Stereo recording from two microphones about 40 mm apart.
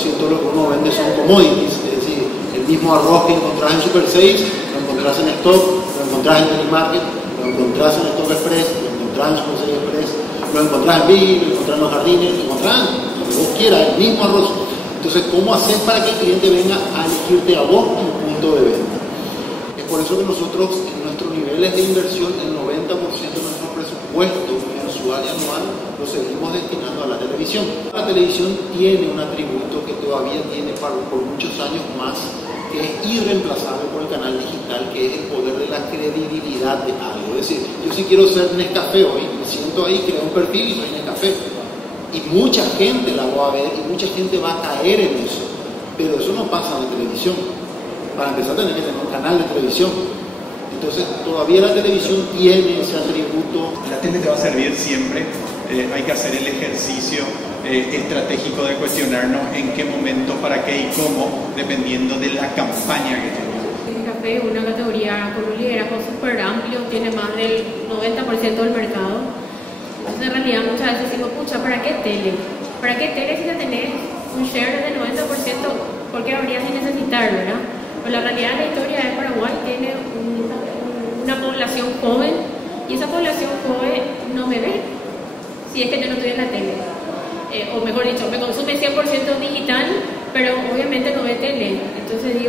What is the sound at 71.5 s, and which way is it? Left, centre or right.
Speech, left.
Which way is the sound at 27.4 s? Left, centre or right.
Left.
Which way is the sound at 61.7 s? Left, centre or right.
Left.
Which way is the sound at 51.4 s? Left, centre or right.
Left.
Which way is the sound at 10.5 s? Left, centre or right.
Left.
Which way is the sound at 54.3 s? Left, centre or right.
Left.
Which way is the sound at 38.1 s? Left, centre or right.
Left.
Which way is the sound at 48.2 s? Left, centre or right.
Left.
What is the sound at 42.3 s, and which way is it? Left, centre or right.
A man's voice, left.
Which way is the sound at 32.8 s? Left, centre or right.
Left.